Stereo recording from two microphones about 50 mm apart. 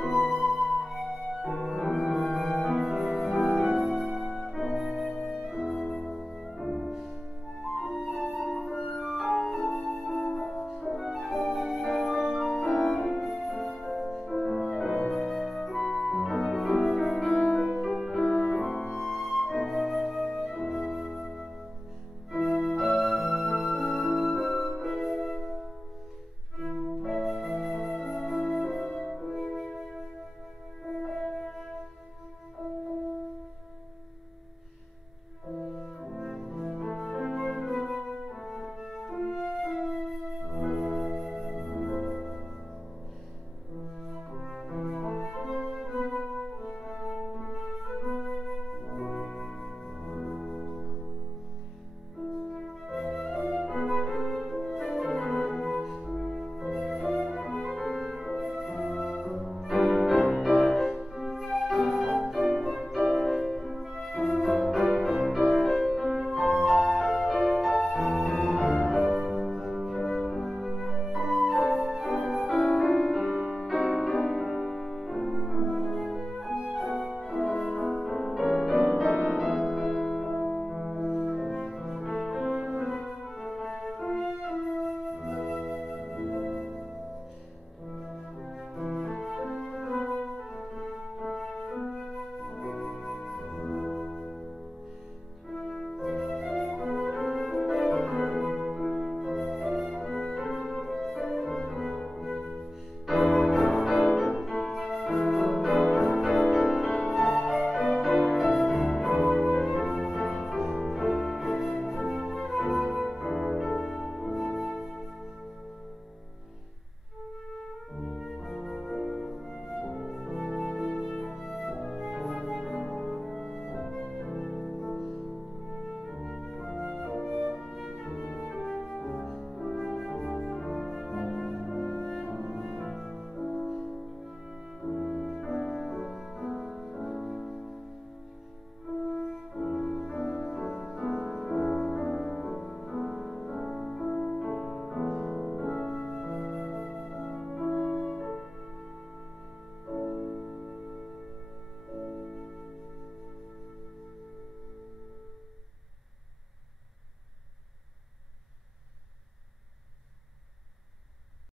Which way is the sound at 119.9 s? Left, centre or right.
Centre.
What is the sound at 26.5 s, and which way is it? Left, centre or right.
Flute, centre.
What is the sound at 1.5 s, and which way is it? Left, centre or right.
Music, centre.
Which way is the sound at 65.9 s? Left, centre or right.
Centre.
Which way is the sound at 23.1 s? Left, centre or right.
Centre.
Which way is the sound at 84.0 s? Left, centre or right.
Centre.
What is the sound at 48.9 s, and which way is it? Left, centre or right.
Music, centre.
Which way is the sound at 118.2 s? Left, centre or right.
Centre.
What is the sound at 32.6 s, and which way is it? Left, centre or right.
Music, centre.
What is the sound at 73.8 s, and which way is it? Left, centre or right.
Music, centre.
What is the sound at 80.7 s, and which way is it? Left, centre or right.
Music, centre.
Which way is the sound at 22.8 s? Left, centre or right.
Centre.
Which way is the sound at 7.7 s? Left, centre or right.
Centre.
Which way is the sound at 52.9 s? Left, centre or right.
Centre.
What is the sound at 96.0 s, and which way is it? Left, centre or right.
Music, centre.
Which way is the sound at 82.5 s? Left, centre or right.
Centre.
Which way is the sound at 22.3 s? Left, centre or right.
Centre.